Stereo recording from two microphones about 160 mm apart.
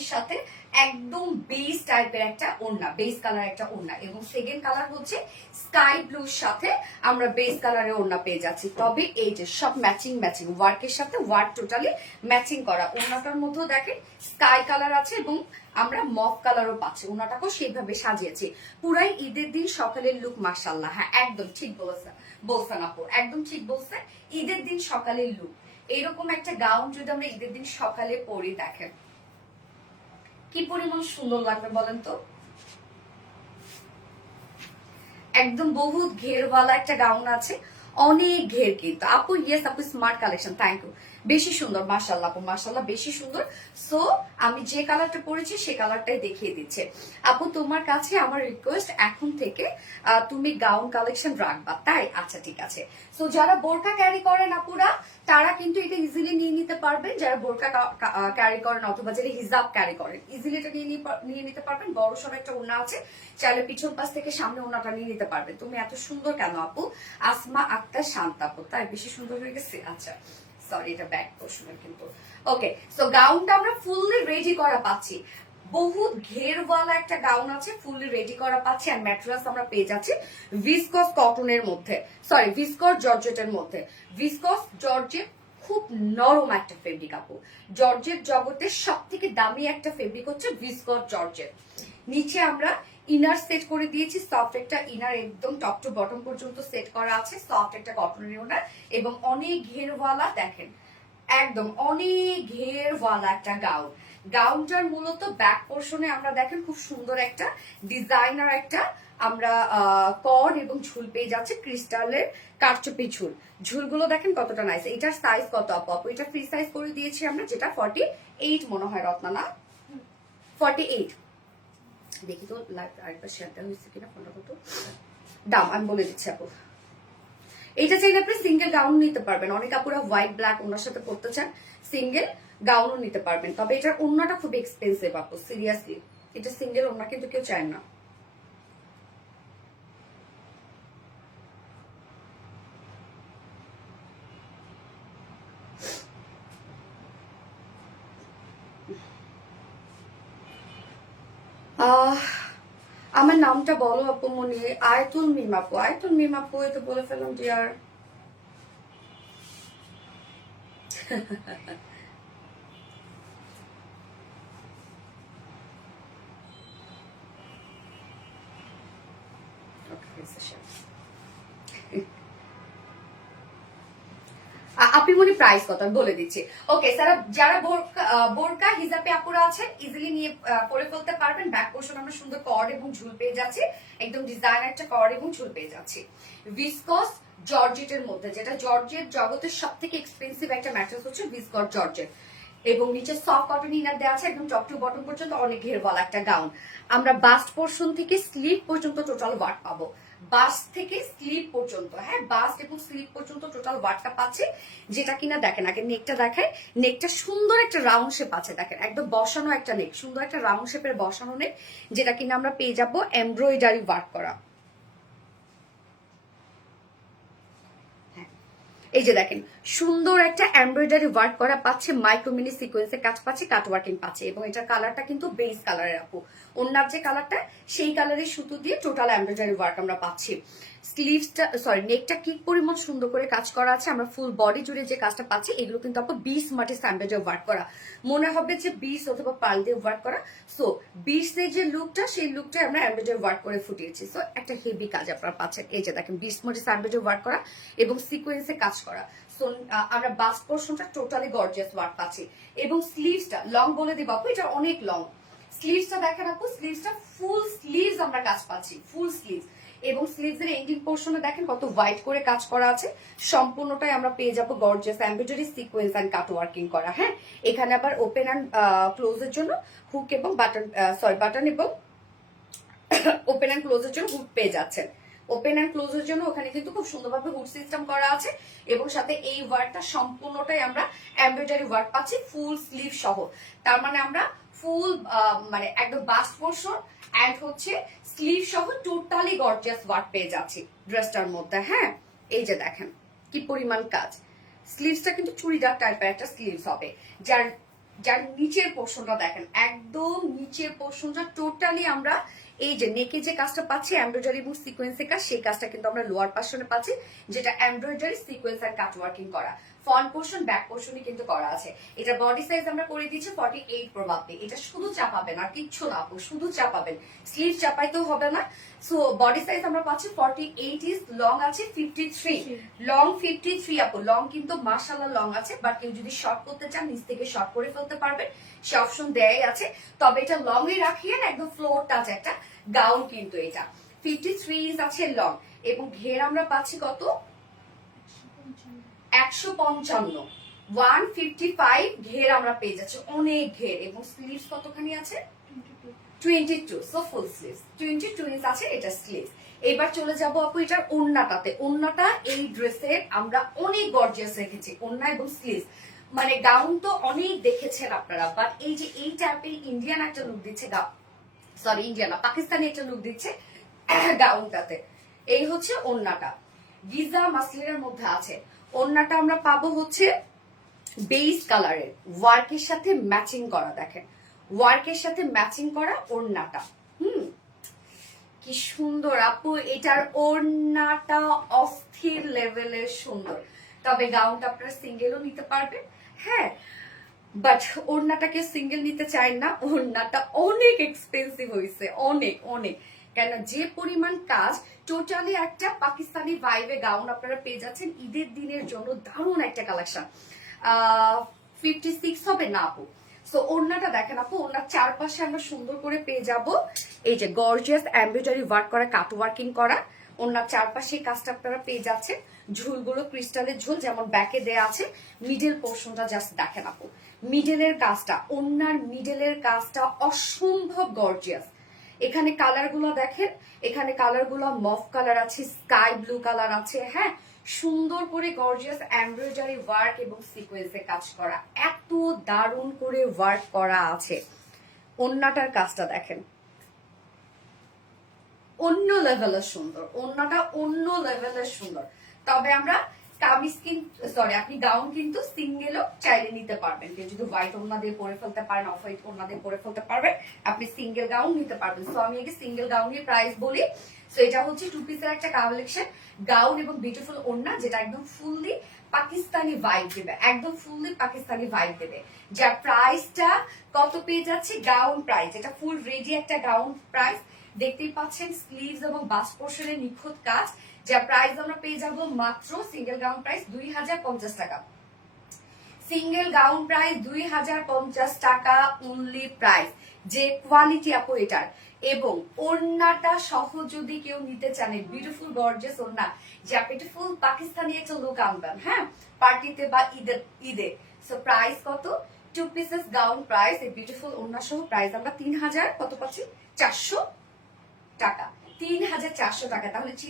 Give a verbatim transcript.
সাথে একদম বেস টাইপের একটা ওড়না, বেস কালার একটা ওড়না, এবং সেকেন্ড কালার হচ্ছে স্কাই ব্লুর সাথে আমরা বেস কালারের ওড়না পেয়ে যাচ্ছি। তবে এই যে সব ম্যাচিং ম্যাচিং ওয়ার্কের সাথে ওয়ার্ক টোটালি ম্যাচিং করা। ওড়নাটার মধ্যেও দেখেন স্কাই কালার আছে এবং আমরা মফ কালারও পাচ্ছি। ওড়নাটাকেও সেইভাবে সাজিয়েছি। পুরাই ঈদের দিন সকালের লুক, মাশাআল্লাহ। হ্যাঁ, একদম ঠিক বলছেন বলছেন আপু, একদম ঠিক বলছেন। ঈদের দিন সকালের লুক, এইরকম একটা গাউন যদি আমরা ঈদের দিন সকালে পরি, দেখেন কি পরিমাণ সুন্দর লাগবে বলেন তো। একদম বহুত ঘেরওয়ালা একটা গাউন আছে, অনেক ঘের কিন্তু আপু। ইয়েস আপু, স্মার্ট কালেকশন, থ্যাংক ইউ। বেশি সুন্দর, মাশাআল্লাহ আপু, মাশাআল্লাহ বেশি সুন্দর। সো আমি যে কালারটা পরেছি সে কালারটাই দেখিয়ে দিচ্ছে আপু। তোমার কাছে আমার রিকোয়েস্ট, এখন থেকে তুমি গাউন কালেকশন রাখবা, তাই? আচ্ছা ঠিক আছে। সো যারা বোরকা ক্যারি করেন আপুরা, তারা কিন্তু এটা ইজিলি নিয়ে নিতে পারবেন। যারা বোরকা ক্যারি করেন অথবা যারা হিজাব ক্যারি করেন, ইজিলি এটা নিয়ে নিতে পারবেন। বড় সড় একটা ওড়না আছে, চাইলে পিছন পাশ থেকে সামনে ওড়নাটা নিয়ে নিতে পারবেন। তুমি এত সুন্দর কেন আপু? আসমা আক্তার শান্ত আপু, তাই? বেশি সুন্দর হয়ে গেছে। আচ্ছা সরি, এটা ব্যাক পোর্শনের কিন্তু। ওকে, সো গাউনটা আমরা ফুললি রেডি করা পাচ্ছি। বহুত ঘেরওয়ালা একটা গাউন আছে, ফুললি রেডি করা পাচ্ছি। আর ম্যাটেরিয়ালস আমরা পেয়ে যাচ্ছি ভিসকস কটনের মধ্যে, সরি ভিসকস জর্জেটের মধ্যে। ভিসকস জর্জেট খুব নরম একটা ফেব্রিক আপু। জর্জেট জগতের সব থেকে দামি একটা ফেব্রিক হচ্ছে ভিসকস জর্জেট। নিচে আমরা ইনার সেট করে দিয়েছি, সফট একটা ইনার, একদম টপ টু বটম পর্যন্ত সেট করা আছে। সফট একটা কটনের ওড়না এবং অনেক ঘেরওয়ালা, দেখেন একদম অনেক ঘেরওয়ালা একটা গাউন। গাউনটার মূলত ব্যাক পোর্শনে আমরা দেখেন খুব সুন্দর একটা ডিজাইনার একটা আমরা কর্ড এবং ঝুল পেয়ে যাচ্ছে, ক্রিস্টালের কারচুপি ঝুল। ঝুলগুলো দেখেন কতটা নাইস। এটার সাইজ কত আপু? আপু এটা ফ্রি সাইজ করে দিয়েছি আমরা, যেটা ফর্টি এইট মনে হয় রত্না, না ফর্টি এইট। দেখি তো লাইভ আরেকবার শেয়ার দেওয়া হয়েছে কিনা, ফোনটা কত দাম আমি বলে দিচ্ছি আপু। এইটা চাইলে আপনি সিঙ্গেল গাউন নিতে পারবেন। অনেক আপুরা হোয়াইট ব্ল্যাক ওনার সাথে পড়তে চান, সিঙ্গেল গাউনও নিতে পারবেন। তবে এটার ওড়নাটা খুব এক্সপেন্সিভ আপু, সিরিয়াসলি। এটা সিঙ্গেল ওড়না কিন্তু কেউ চায় না। আমার নামটা বলো আপু মনি। আয়তুল মিম আপু, আয়তুল মিম আপু, এই তো বলে ফেললাম ডিয়ার। আপনি মনে প্রাইস কত বলে দিচ্ছি। ওকে স্যার, যারা বোরকা হিজাবে আপুরা আছেন ইজিলি নিয়ে পরে ফেলতে পারবেন। ব্যাক পোর্শন আমরা সুন্দর কর্ড এবং ঝুল পেয়ে যাচ্ছি, একদম ডিজাইন একটা কর্ড এবং ঝুল পেয়ে যাচ্ছি। ভিসকস জর্জেটের মধ্যে, যেটা জর্জেট জগতের সব থেকে এক্সপেন্সিভ একটা ম্যাটেরিয়াল হচ্ছে ভিসকস জর্জেট, এবং নিচে সফট কটন ইনার দেওয়া আছে, একদম টপ টু বটম পর্যন্ত অনেক ঘেরওয়ালা একটা গাউন। আমরা বাস্ট পোর্শন থেকে স্লিভ পর্যন্ত টোটাল ওয়ার্ক পাবো, বাস্ট থেকে স্লিভ পর্যন্ত। হ্যাঁ, বাস্ট এবং স্লিভ পর্যন্ত টোটাল ওয়ার্কটা পাচ্ছে, যেটা কিনা দেখেন আগে নেকটা দেখায়। নেকটা সুন্দর একটা রাউন্ড শেপ আছে, দেখেন একদম বসানো একটা নেক, সুন্দর একটা রাউন্ড শেপের বসানো নেক, যেটা কিনা আমরা পেয়ে যাবো এমব্রয়ডারি ওয়ার্ক করা। এই যে দেখেন সুন্দর একটা এমব্রয়ডারি ওয়ার্ক করা পাচ্ছে, মাইক্রো মিনি সিকোয়েন্সের কাজ পাচ্ছে, কাট ওয়ার্কিং পাচ্ছে, এবং এটার কালারটা কিন্তু বেস কালারের আপু। ওনার যে কালারটা সেই কালারের সুতো দিয়ে টোটাল এমব্রয়ডারি ওয়ার্ক আমরা পাচ্ছি। স্লিভসটা সরি নেকটা কি পরিমাণ সুন্দর করে কাজ করা আছে, আমরা ফুল বডি জুড়ে যে কাজটা পাচ্ছি এগুলো কিন্তু আপু বিশ মাটিস এমব্রয়ডারি ওয়ার্ক করা, মনে হবে যে বিশ অথবা পাল দিয়ে ওয়ার্ক করা। সো বিশের যে লুকটা সেই লুকটা আমরা এমব্রয়ডারি ওয়ার্ক করে ফুটিয়েছি। সো একটা হেভি কাজ আপনারা পাচ্ছেন। এই যে দেখেন বিশ মাটিস এমব্রয়ডারি ওয়ার্ক করা এবং সিকোয়েন্সে কাজ করা। সো আমরা বাস্ট পোর্শনটা টোটালি গর্জিয়াস ওয়ার্ক পাচ্ছি, এবং স্লিভসটা লং বলে দিব আপু, এটা অনেক লং, স্লিভসটা দেখেন আপু, স্লিভসটা ফুল স্লিভস আমরা কাজ পাচ্ছি, ফুল স্লিভস। এবং স্লিভস এর এন্ডিং পোর্শনে দেখেন কত হোয়াইট করে কাজ করা আছে। সম্পূর্ণটাই আমরা পেয়ে যাবো gorgeous embroidery sequence and cut working করা। হ্যাঁ, এখানে আবার ওপেন এন্ড ক্লোজ এর জন্য হুক এবং বাটন, সরি বাটন এবং ওপেন এন্ড ক্লোজ এর জন্য হুক পেয়ে যাচ্ছেন। ওপেন এন্ড ক্লোজ এর জন্য ওখানে কিন্তু খুব সুন্দরভাবে হুড সিস্টেম করা আছে এবং সাথে এই ওয়ার্কটা সম্পূর্ণটাই আমরা এমব্রয়ডারি ওয়ার্ক পাচ্ছি ফুল স্লিভ সহ। তার মানে আমরা ফুল মানে একদম বাস্ট পোর্শন এন্ড হচ্ছে স্লিভ সহ টোটালি গর্জিয়াস ওয়ার্ক পেয়ে যাচ্ছি ড্রেসটার মধ্যে। হ্যাঁ, এই যে দেখেন কি পরিমাণ কাজ। স্লিভসটা কিন্তু চুড়িদার টাইপের একটা স্লিভস হবে, যার যার নিচের পোর্শনটা দেখেন, একদম নিচের পোর্শনটা টোটালি আমরা এই যে নেকে যে কাজটা পাচ্ছি এমব্রয়ডারি এবং সিকোয়েন্সের কাজ, সেই কাজটা কিন্তু আমরা লোয়ার পোর্শনে পাচ্ছি, যেটা এমব্রয়ডারি সিকোয়েন্স আর কাট ওয়ার্কিং করা। ফ্রন্ট পোর্শন ব্যাক পোর্শনে কিন্তু করা আছে। এটা বডি সাইজ আমরা করে দিচ্ছি ফর্টি এইট প্রবাবলি। এটা শুধু চাপাবেন আর কিচ্ছু না আপু, শুধু চাপাবেন, স্লিভ চাপাইতেও হবে না। সো বডি সাইজ আমরা পাচ্ছি ফর্টি এইট ইজ, লং আছে fifty three, long fifty three আপু। লং কিন্তু মাশাআল্লাহ লং আছে, বাট কেউ যদি শর্ট করতে চান নিচ থেকে শর্ট করে ফেলতে পারবেন, সে অপশন দেয়াই আছে। তবে এটা লং এ রাখিয়ে একদম ফ্লোর টাচ একটা গাউন কিন্তু এটা ফিফটি থ্রি ইজ আছে লং। এবং ঘের আমরা পাচ্ছি কত, একশো পঞ্চান্ন, ওয়ান ফিফটি ফাইভ ঘের আমরা পেয়ে যাচ্ছি, অনেক ঘের। এবং স্লিভস কতখানি আছে, twenty two, so full sleeves twenty two inch আছে এটা স্লিভস। এবার চলে যাবো আপু এটার ওড়নাটাতে। ওড়নাটা এই ড্রেসের আমরা অনেক গর্জিয়াস রেখেছি, ওড়না এবং স্লিভস। মানে গাউন তো অনেক দেখেছেন আপনারা, বাট এই যে এই টাইপের ইন্ডিয়ান একটা লুক দিচ্ছে, সরি ইন্ডিয়ান না পাকিস্তানি একটা লুক দিচ্ছে গাউনটাতে। এই হচ্ছে ওড়নাটা, গিজা মাসলিনের মধ্যে আছে। ওড়নাটা আমরা পাবো হচ্ছে বেজ কালারের, ওয়ার্কের সাথে ম্যাচিং করা, দেখেন ওয়ার্কের সাথে ম্যাচিং করা ওড়নাটা। হুম, কি সুন্দর আপু, এটার ওড়নাটা অস্থির লেভেলের সুন্দর। তবে গাউনটা আপনারা সিঙ্গেলও নিতে পারবেন, হ্যাঁ, বাট ওড়নাটাকে সিঙ্গেল নিতে চাই না, ওড়নাটা অনেক এক্সপেন্সিভ হয়েছে, অনেক অনেক। কেন যে পরিমাণ কাজ, টোটালি একটা পাকিস্তানি ভাইবে গাউন আপনারা পেয়ে যাচ্ছেন ঈদের দিনের জন্য, দারুণ একটা কালেকশন। আহ ফিফটি সিক্স হবে না আপু। সো ওড়নাটা দেখেন আপু, ওড়নার চারপাশে আমরা সুন্দর করে পেয়ে যাব এই যে গর্জিয়াস এমব্রয়ডারি ওয়ার্ক করা, কাট ওয়ার্কিং করা। ওড়নার চারপাশে কাজটা আপনারা পেয়ে যাচ্ছেন। ঝুলগুলো ক্রিস্টালের ঝুল যেমন ব্যাকে দেয়া আছে। মিডল পোর্শনটা জাস্ট দেখেন আপু, মিডলের কাজটা, ওড়নার মিডলের কাজটা অসম্ভব গর্জিয়াস। এখানে কালার গুলো দেখেন, এখানে কালার গুলো মফ কালার আছে, স্কাই ব্লু কালার আছে। হ্যাঁ, সুন্দর করে গর্জিয়াস এমব্রয়ডারি ওয়ার্ক এবং সিকোয়েন্সে কাজ করা, এত দারুণ করে ওয়ার্ক করা আছে। ওড়নাটার কাজটা দেখেন, অন্য লেভেলের সুন্দর, ওড়নাটা অন্য লেভেলের সুন্দর। তবে আমরা কামিজ কিন্তু, সরি আপনি গাউন কিন্তু সিঙ্গেলও চাইলে নিতে পারবেন। কেউ যদি হোয়াইট ওড়না দিয়ে পরে ফেলতে পারেন, অফ হোয়াইট ওড়না দিয়ে পরে ফেলতে পারবেন, আপনি সিঙ্গেল গাউন নিতে পারবেন। সো আমি আগে সিঙ্গেল গাউনের প্রাইস বলি। সো এটা হচ্ছে টু পিসের একটা কালেকশন, গাউন এবং বিউটিফুল ওড়না, যেটা একদম ফুললি পাকিস্তানি ভাইব দেবে, একদম ফুললি পাকিস্তানি ভাইব দেবে। যার প্রাইসটা কত পেয়ে যাচ্ছে, গাউন প্রাইস, এটা ফুল রেডি একটা গাউন প্রাইস। দেখতেই পাচ্ছেন স্লিভস এবং বাস্ট পোর্শনের নিখুঁত কাজ, যার প্রাইস আমরা পেয়ে যাব মাত্র সিঙ্গেল গাউন প্রাইস দুই হাজার পঞ্চাশ টাকা। সিঙ্গেল গাউন প্রাইস দুই হাজার পঞ্চাশ টাকা অনলি প্রাইস। যে কোয়ালিটি আপু এটার, এবং ওড়নাটা সহ যদি কেউ নিতে চান, বিউটিফুল গর্জিয়াস ওড়না, যে আপনি একটা ফুল পাকিস্তানি একটা লুক আনবেন, হ্যাঁ, পার্টিতে বা ঈদে ঈদে। সো প্রাইস কত, টু পিসেস গাউন প্রাইস, এই বিউটিফুল ওড়না সহ প্রাইস আমরা তিন হাজার কত পাচ্ছি, চারশো টাকা, তিন হাজার চারশো টাকা। তাহলে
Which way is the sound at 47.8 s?
20° left (ahead or behind).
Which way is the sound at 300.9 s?
20° left (ahead or behind).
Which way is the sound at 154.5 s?
20° left (ahead or behind).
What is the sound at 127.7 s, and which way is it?
A woman's voice, 15° left (ahead or behind).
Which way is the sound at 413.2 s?
15° left (ahead or behind).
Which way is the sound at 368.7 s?
15° left (ahead or behind).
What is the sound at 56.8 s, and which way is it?
A woman's voice, 20° left (ahead or behind).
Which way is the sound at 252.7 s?
20° left (ahead or behind).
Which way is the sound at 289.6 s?
15° left (ahead or behind).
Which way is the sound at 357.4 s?
20° left (ahead or behind).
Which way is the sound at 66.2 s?
20° left (ahead or behind).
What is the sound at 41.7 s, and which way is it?
A woman's voice, 15° left (ahead or behind).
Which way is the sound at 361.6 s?
20° left (ahead or behind).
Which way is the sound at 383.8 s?
20° left (ahead or behind).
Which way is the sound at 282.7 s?
15° left (ahead or behind).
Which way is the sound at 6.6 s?
15° left (ahead or behind).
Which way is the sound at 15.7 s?
15° left (ahead or behind).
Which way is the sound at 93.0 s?
20° left (ahead or behind).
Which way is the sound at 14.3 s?
20° left (ahead or behind).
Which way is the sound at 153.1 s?
20° left (ahead or behind).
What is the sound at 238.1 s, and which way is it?
A woman's voice, 20° left (ahead or behind).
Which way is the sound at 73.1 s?
20° left (ahead or behind).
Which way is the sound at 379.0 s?
20° left (ahead or behind).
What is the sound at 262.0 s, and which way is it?
A woman's voice, 20° left (ahead or behind).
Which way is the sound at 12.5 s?
10° left (ahead or behind).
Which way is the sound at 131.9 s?
15° left (ahead or behind).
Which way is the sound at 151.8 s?
15° left (ahead or behind).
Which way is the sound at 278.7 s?
20° left (ahead or behind).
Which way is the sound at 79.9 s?
20° left (ahead or behind).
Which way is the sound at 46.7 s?
20° left (ahead or behind).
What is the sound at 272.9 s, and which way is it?
A woman's voice, 15° left (ahead or behind).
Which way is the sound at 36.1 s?
20° left (ahead or behind).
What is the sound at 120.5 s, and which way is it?
A woman's voice, 20° left (ahead or behind).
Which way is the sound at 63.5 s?
20° left (ahead or behind).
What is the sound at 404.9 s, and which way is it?
Speech, 20° left (ahead or behind).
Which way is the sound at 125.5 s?
15° left (ahead or behind).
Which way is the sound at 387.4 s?
15° left (ahead or behind).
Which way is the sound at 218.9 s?
20° left (ahead or behind).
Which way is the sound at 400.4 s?
20° left (ahead or behind).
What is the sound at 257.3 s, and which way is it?
Speech, 20° left (ahead or behind).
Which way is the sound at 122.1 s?
20° left (ahead or behind).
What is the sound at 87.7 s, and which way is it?
A woman's voice, 20° left (ahead or behind).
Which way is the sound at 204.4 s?
15° left (ahead or behind).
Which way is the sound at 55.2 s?
20° left (ahead or behind).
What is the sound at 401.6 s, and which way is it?
A woman's voice, 20° left (ahead or behind).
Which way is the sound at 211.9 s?
25° left (ahead or behind).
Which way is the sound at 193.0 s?
20° left (ahead or behind).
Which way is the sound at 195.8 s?
15° left (ahead or behind).